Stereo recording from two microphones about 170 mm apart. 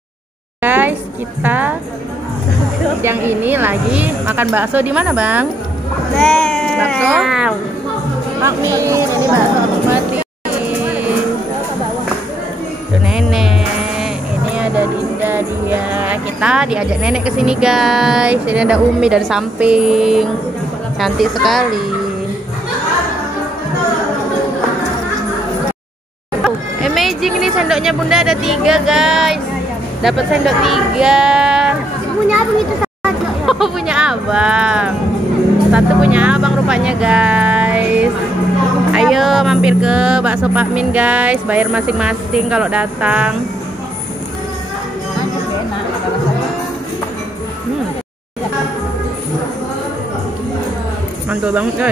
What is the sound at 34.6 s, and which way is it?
Music, 5° right (ahead or behind).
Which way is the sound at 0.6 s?
10° right (ahead or behind).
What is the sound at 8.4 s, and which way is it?
A woman's voice, 20° right (ahead or behind).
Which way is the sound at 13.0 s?
5° right (ahead or behind).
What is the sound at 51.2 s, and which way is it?
Speech, 10° right (ahead or behind).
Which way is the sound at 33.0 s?
5° right (ahead or behind).